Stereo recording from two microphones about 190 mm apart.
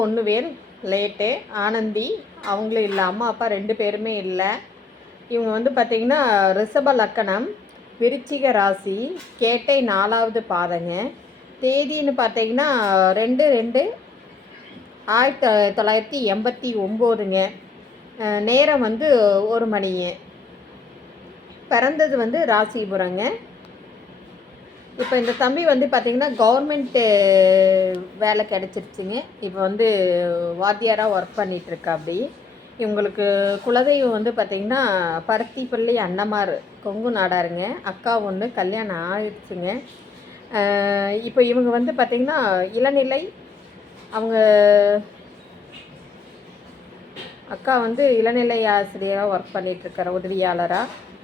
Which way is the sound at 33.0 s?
15° right (ahead or behind).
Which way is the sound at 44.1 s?
15° right (ahead or behind).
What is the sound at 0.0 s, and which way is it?
A woman's voice, 15° right (ahead or behind).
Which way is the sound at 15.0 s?
20° right (ahead or behind).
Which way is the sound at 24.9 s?
15° right (ahead or behind).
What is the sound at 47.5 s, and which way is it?
A woman's voice, 15° right (ahead or behind).